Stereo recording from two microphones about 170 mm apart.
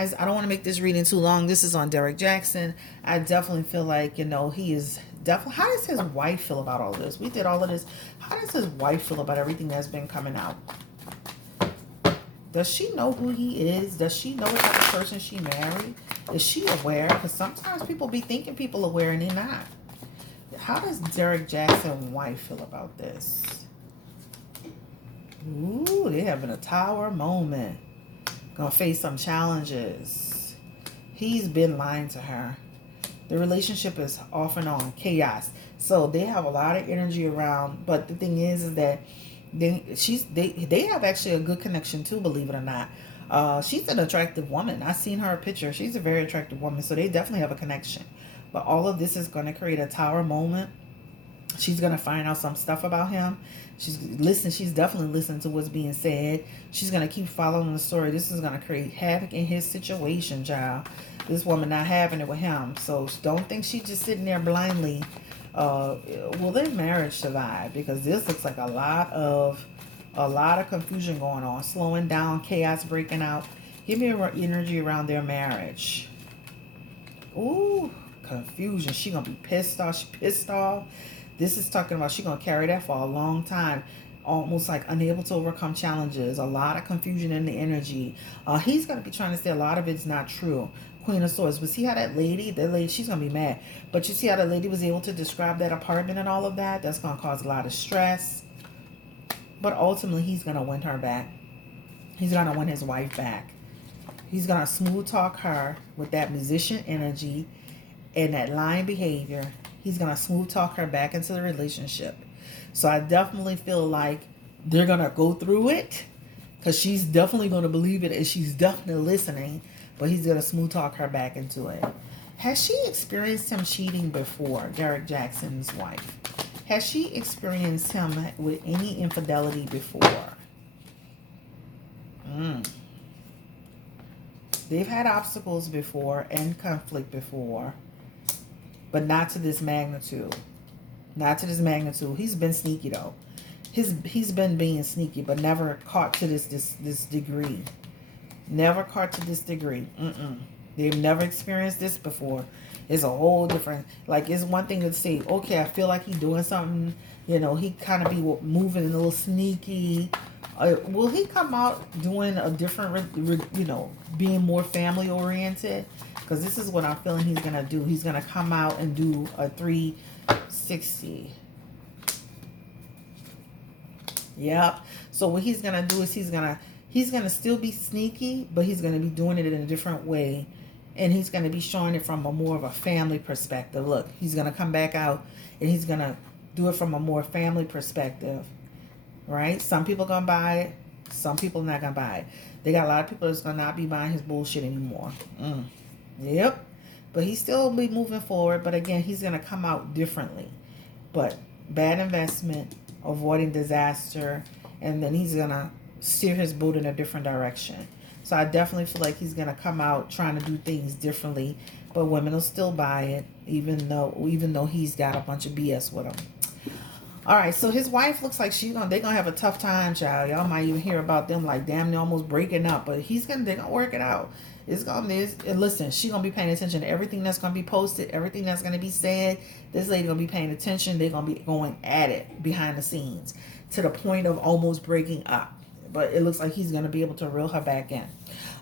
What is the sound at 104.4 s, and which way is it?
Speech, 50° left (ahead or behind).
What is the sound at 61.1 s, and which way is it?
Speech, 35° left (ahead or behind).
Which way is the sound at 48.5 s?
50° left (ahead or behind).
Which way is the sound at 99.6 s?
50° left (ahead or behind).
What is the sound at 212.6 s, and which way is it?
A woman's voice, 50° left (ahead or behind).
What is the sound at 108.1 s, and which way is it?
Speech, 50° left (ahead or behind).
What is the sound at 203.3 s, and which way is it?
A woman's voice, 50° left (ahead or behind).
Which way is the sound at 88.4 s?
50° left (ahead or behind).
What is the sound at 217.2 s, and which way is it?
A woman's voice, 50° left (ahead or behind).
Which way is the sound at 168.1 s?
50° left (ahead or behind).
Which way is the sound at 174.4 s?
50° left (ahead or behind).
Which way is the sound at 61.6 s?
50° left (ahead or behind).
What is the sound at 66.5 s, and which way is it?
Speech, 50° left (ahead or behind).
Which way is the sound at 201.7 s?
50° left (ahead or behind).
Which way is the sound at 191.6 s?
50° left (ahead or behind).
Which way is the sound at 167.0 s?
25° left (ahead or behind).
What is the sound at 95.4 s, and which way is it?
Speech, 50° left (ahead or behind).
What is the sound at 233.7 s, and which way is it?
Speech, 50° left (ahead or behind).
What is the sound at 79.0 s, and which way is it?
Speech, 50° left (ahead or behind).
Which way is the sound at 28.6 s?
50° left (ahead or behind).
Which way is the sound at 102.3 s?
45° left (ahead or behind).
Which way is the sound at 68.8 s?
50° left (ahead or behind).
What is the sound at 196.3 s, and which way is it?
A woman's voice, 50° left (ahead or behind).